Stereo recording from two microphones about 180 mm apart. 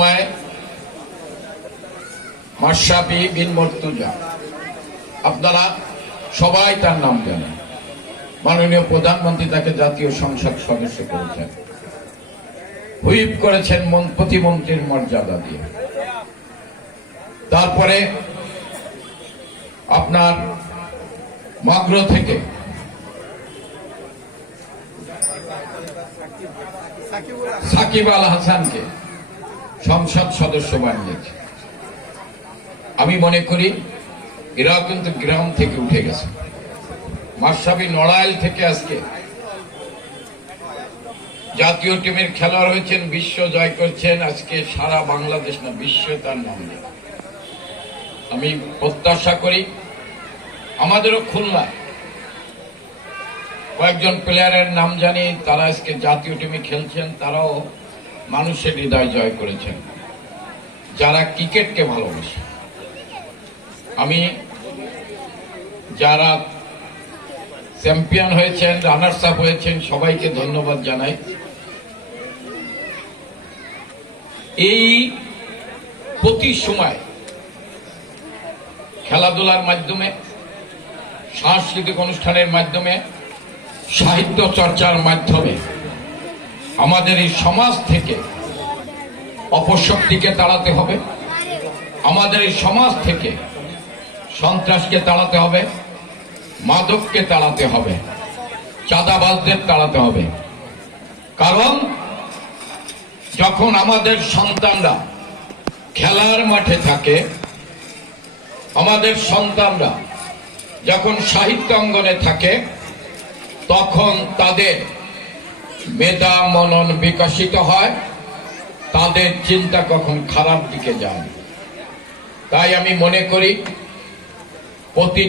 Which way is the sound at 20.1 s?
60° left (ahead or behind).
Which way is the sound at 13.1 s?
60° left (ahead or behind).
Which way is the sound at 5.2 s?
65° left (ahead or behind).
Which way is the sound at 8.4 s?
65° left (ahead or behind).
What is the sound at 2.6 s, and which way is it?
Speech, 65° left (ahead or behind).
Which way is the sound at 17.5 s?
65° left (ahead or behind).